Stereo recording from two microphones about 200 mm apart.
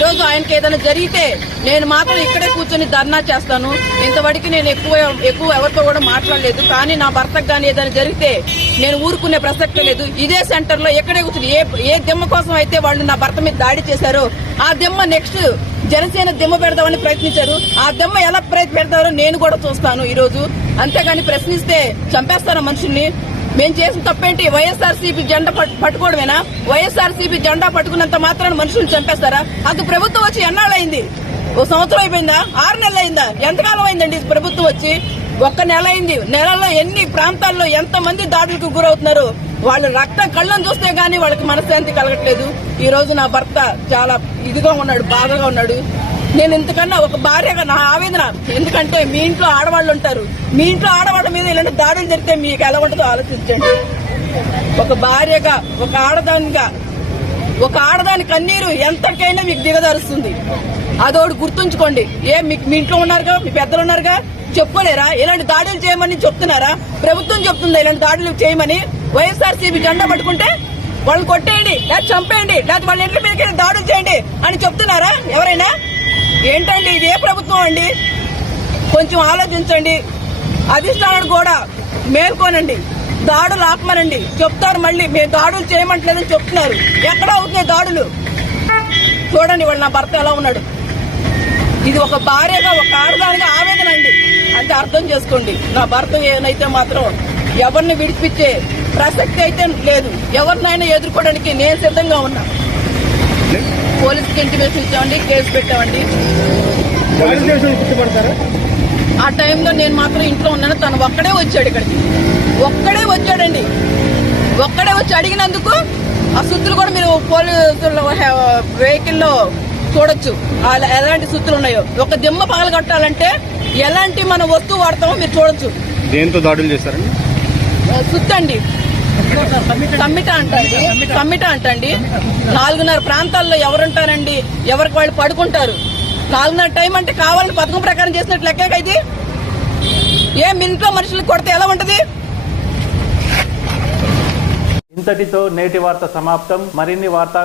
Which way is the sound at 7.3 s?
5° left (ahead or behind).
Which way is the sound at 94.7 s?
30° left (ahead or behind).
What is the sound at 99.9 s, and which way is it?
Speech, 30° left (ahead or behind).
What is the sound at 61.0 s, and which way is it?
Speech, 30° left (ahead or behind).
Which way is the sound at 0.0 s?
30° left (ahead or behind).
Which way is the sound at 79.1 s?
35° left (ahead or behind).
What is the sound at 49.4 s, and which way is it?
A woman's voice, 25° left (ahead or behind).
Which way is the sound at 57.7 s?
30° left (ahead or behind).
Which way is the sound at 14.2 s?
30° left (ahead or behind).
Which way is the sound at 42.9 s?
30° left (ahead or behind).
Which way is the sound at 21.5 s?
30° left (ahead or behind).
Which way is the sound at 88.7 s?
65° left (ahead or behind).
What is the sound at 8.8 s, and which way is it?
Speech, 30° left (ahead or behind).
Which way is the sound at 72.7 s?
30° left (ahead or behind).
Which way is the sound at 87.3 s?
30° left (ahead or behind).